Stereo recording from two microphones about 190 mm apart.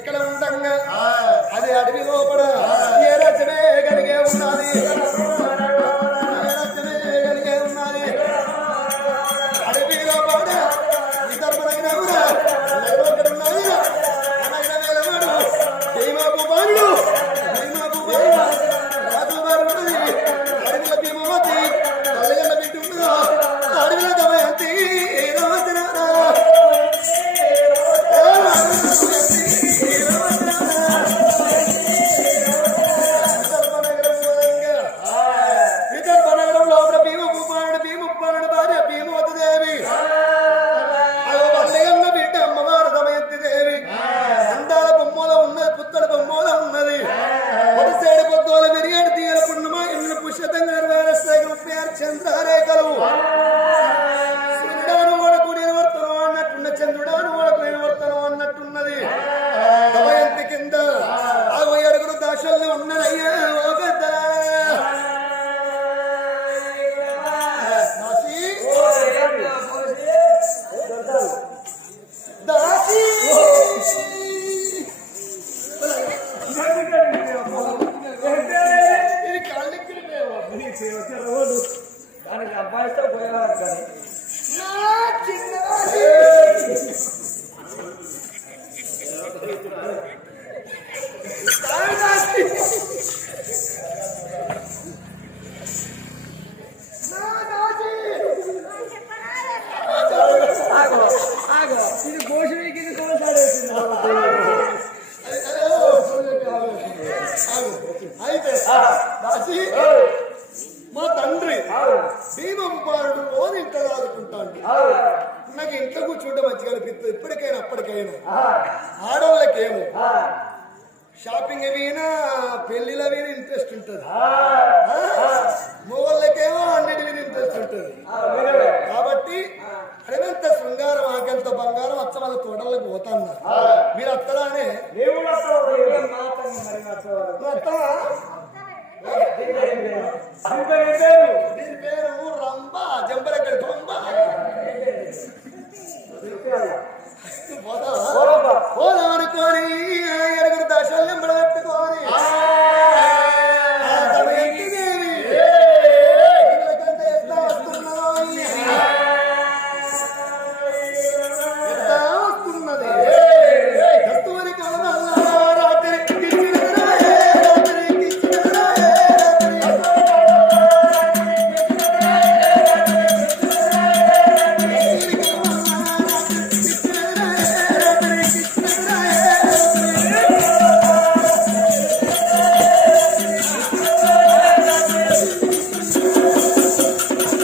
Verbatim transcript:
ఇక్కడ ఉండంగా అది అడవి లోపల ఏ రచనే కలిగే ఉన్నది ఏ రచనే కలిగే ఉన్నది అడవి లోపల ఇతరులైన కూడా ఇక్కడ ఉన్నది అనైన వేలవాడు భీమాపు బాలుడు భీమాపు బాలుడు రాజు వారు ఉన్నది అడవిలో భీమవతి తల్లిగల్ల బిడ్డ ఉన్నదా అడవిలో దమయంతి చంద్రరేఖలు సూర్యుడాను వడకు నిర్వర్తనం అన్నట్టున్న చంద్రుడాను వడకు నిర్వర్తనం అన్నట్టున్నది దమయంతి కింద అరవై అడుగులు దాశల్లో ఉన్నదయ్యా ఓ పెద్ద దాసి ఇది కాళ్ళెక్కి దానికి అబ్బాయితో పోయేవారు కానీ ఇది గోషుడికి ఇది కోసాడేసింది అయితే మా తండ్రి భీమకుమారుడు ఓని ఇంత రాదుకుంటాడు నాకు ఇంట్లో కూర్చుంటే మంచిగా అనిపిస్తుంది ఇప్పటికైనా అప్పటికైనా ఆడవాళ్ళకేమో షాపింగ్ అవినా పెళ్లిల మీద ఇంట్రెస్ట్ ఉంటుంది మొగళ్ళకేమో అన్నిటి మీద ఇంట్రెస్ట్ ఉంటుంది కాబట్టి అడవంత శృంగారం ఆకంత బంగారం అచ్చ వాళ్ళ తోటలకు పోతాను మీరు అత్తడానే దీని పేరు రంబ జంబలక్కడి బొమ్మ పోదామనుకోని ఎరుగురు దశలు నింబడబెట్టుకోని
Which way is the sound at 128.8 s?
10° left (ahead or behind).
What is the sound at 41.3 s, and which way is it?
Music, 15° left (ahead or behind).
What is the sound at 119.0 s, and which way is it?
Speech, 10° left (ahead or behind).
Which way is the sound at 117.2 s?
10° left (ahead or behind).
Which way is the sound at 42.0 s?
10° left (ahead or behind).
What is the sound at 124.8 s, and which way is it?
Speech, 10° left (ahead or behind).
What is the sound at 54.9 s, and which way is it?
Music, 15° left (ahead or behind).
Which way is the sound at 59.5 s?
20° left (ahead or behind).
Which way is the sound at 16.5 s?
15° left (ahead or behind).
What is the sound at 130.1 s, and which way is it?
Speech, 10° left (ahead or behind).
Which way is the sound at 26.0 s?
15° left (ahead or behind).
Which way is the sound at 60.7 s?
15° left (ahead or behind).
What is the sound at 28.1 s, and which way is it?
Music, 15° left (ahead or behind).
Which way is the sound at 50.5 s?
15° left (ahead or behind).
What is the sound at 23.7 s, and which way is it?
Music, 15° left (ahead or behind).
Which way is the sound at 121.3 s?
10° left (ahead or behind).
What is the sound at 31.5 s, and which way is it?
Music, 20° left (ahead or behind).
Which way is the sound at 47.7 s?
15° left (ahead or behind).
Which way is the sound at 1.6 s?
10° left (ahead or behind).